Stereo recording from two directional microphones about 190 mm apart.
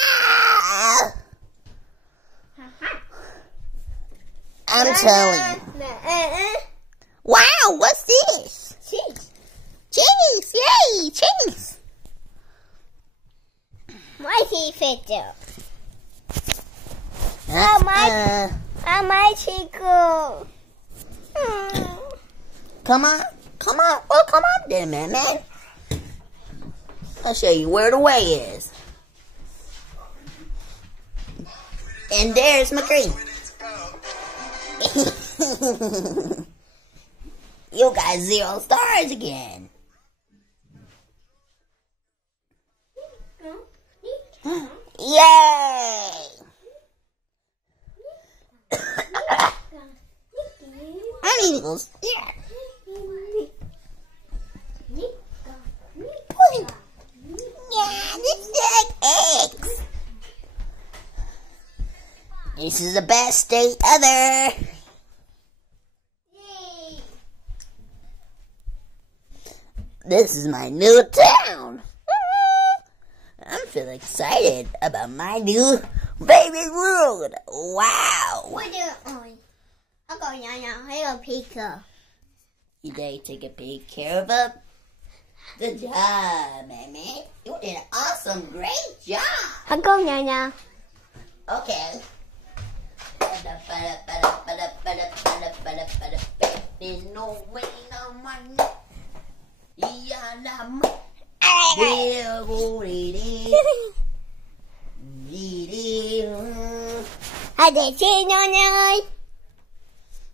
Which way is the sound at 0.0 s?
20° right (ahead or behind).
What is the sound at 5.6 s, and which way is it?
Babbling, 10° right (ahead or behind).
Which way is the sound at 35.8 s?
20° left (ahead or behind).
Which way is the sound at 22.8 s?
25° left (ahead or behind).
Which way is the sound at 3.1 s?
15° right (ahead or behind).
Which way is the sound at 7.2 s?
5° right (ahead or behind).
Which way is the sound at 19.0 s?
10° right (ahead or behind).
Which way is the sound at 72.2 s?
30° left (ahead or behind).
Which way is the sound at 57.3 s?
10° left (ahead or behind).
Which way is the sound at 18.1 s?
10° left (ahead or behind).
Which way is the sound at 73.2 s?
Centre (ahead or behind).